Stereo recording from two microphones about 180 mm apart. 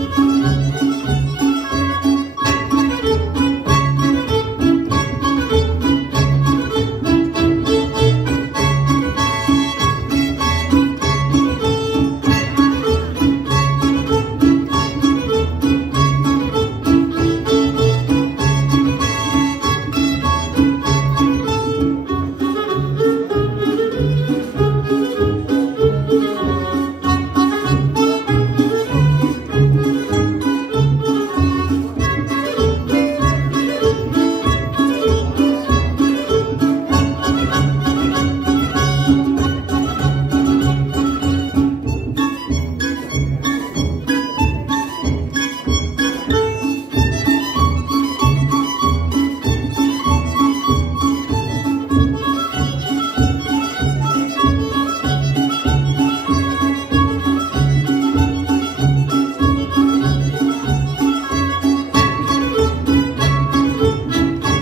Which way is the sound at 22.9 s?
25° right (ahead or behind).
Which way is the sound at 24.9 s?
25° right (ahead or behind).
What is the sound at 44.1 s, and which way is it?
Music, 25° right (ahead or behind).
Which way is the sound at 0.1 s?
20° right (ahead or behind).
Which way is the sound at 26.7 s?
25° right (ahead or behind).